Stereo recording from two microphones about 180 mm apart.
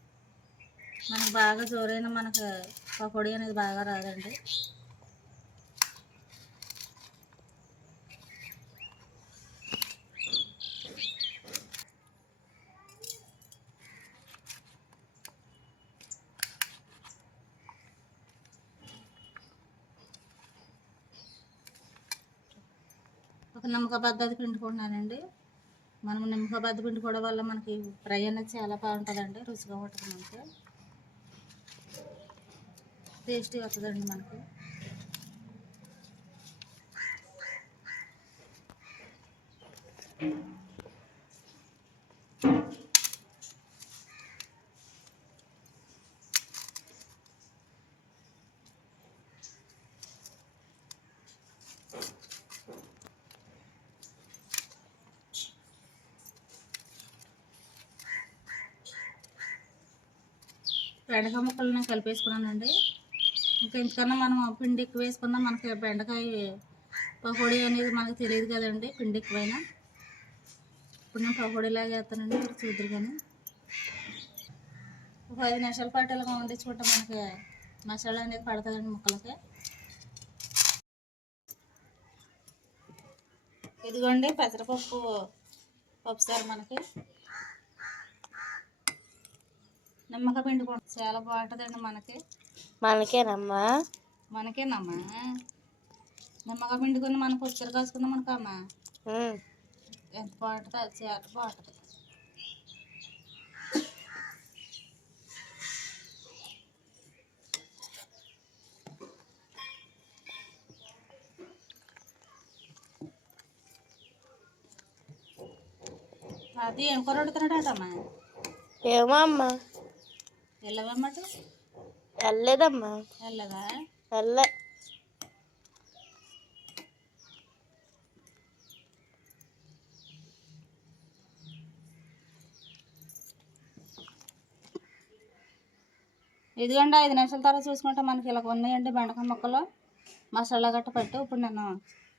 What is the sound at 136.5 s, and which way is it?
A woman's voice, 25° right (ahead or behind).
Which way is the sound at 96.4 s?
30° right (ahead or behind).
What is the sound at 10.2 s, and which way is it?
Bird, 30° right (ahead or behind).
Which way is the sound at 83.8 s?
40° right (ahead or behind).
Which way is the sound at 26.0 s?
20° left (ahead or behind).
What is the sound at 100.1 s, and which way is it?
A woman's voice, 35° right (ahead or behind).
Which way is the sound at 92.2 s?
10° right (ahead or behind).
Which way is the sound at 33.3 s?
15° left (ahead or behind).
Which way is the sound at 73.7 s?
35° right (ahead or behind).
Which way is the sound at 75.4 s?
20° left (ahead or behind).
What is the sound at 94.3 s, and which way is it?
Speech, 30° right (ahead or behind).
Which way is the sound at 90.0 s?
30° right (ahead or behind).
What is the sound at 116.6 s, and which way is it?
A woman's voice, 30° right (ahead or behind).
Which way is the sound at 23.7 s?
15° left (ahead or behind).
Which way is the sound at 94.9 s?
30° right (ahead or behind).